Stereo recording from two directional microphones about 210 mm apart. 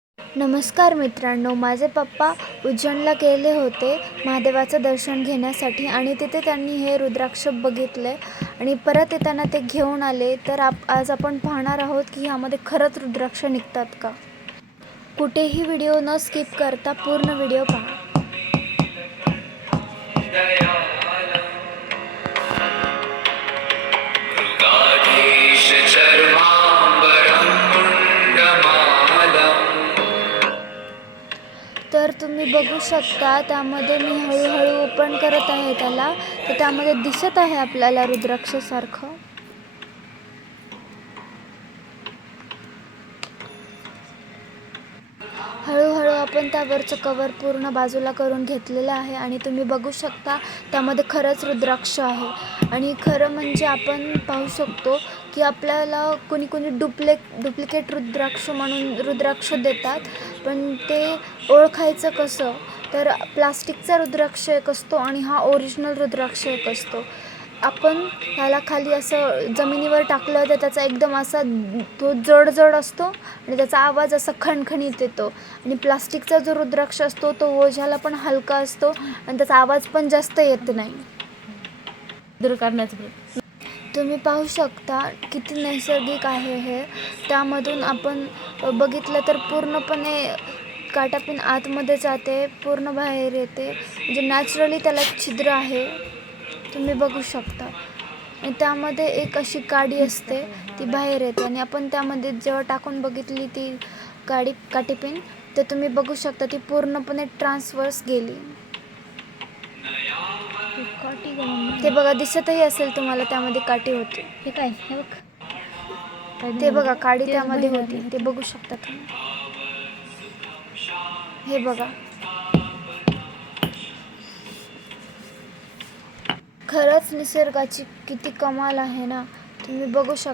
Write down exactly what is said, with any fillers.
नमस्कार मित्रांनो, माझे पप्पा उज्जैनला गेले होते महादेवाचं दर्शन घेण्यासाठी आणि तिथे त्यांनी हे रुद्राक्ष बघितले आणि परत येताना ते घेऊन आले. तर आप आज आपण पाहणार आहोत की यामध्ये खरंच रुद्राक्ष निघतात का. कुठेही व्हिडिओ न स्किप करता पूर्ण व्हिडिओ पहा. तर तुम्ही बघू शकता त्यामध्ये मी हळूहळू ओपन करत आहे त्याला. तर त्यामध्ये दिसत आहे आपल्याला रुद्राक्षासारखं. हळूहळू आपण त्यावरचं कवर पूर्ण बाजूला करून घेतलेलं आहे आणि तुम्ही बघू शकता त्यामध्ये खरंच रुद्राक्ष आहे. आणि खरं म्हणजे आपण पाहू शकतो की आपल्याला कोणी कोणी डुप्ले डुप्लिकेट रुद्राक्ष म्हणून रुद्राक्ष देतात, पण ते ओळखायचं कसं. तर प्लास्टिकचा रुद्राक्ष एक असतो आणि हा ओरिजिनल रुद्राक्ष एक असतो. आपण त्याला खाली असं जमिनीवर टाकलं तर त्याचा एकदम असा तो जड जड असतो आणि त्याचा आवाज असा खणखणीत येतो. आणि प्लास्टिकचा जो रुद्राक्ष असतो तो ओझ्याला पण हलका असतो आणि त्याचा आवाज पण जास्त येत नाही. दूर करण्याचं तुम्ही पाहू शकता किती नैसर्गिक आहे हे. त्यामधून आपण बघितलं तर पूर्णपणे काटापिन आतमध्ये जाते, पूर्ण बाहेर येते, म्हणजे नॅचरली त्याला छिद्र आहे तुम्ही बघू शकता. आणि त्यामध्ये एक अशी काडी असते ती बाहेर येते आणि आपण त्यामध्ये जेव्हा टाकून बघितली ती काडी काटेपिन तर तुम्ही बघू शकता ती पूर्णपणे ट्रान्सवर्स गेली. ते बघा दिसतही असेल तुम्हाला त्यामध्ये काठी होती. हे काय हे बघ ते बघा काडी त्यामध्ये होती ते बघू शकता तुम्ही. हे बघा खरंच निसर्गाची किती कमाल आहे ना, तुम्ही बघू शकता.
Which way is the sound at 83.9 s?
20° right (ahead or behind).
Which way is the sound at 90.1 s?
15° right (ahead or behind).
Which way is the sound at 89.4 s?
30° right (ahead or behind).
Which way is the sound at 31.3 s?
15° right (ahead or behind).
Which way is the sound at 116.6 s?
15° right (ahead or behind).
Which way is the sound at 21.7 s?
45° right (ahead or behind).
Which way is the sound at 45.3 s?
20° right (ahead or behind).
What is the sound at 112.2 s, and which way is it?
A woman's voice, 15° right (ahead or behind).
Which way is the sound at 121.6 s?
30° right (ahead or behind).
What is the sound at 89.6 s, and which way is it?
Speech, 5° right (ahead or behind).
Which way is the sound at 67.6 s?
15° right (ahead or behind).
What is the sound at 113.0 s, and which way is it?
Speech, 35° right (ahead or behind).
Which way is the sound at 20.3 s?
45° right (ahead or behind).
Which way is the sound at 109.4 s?
25° right (ahead or behind).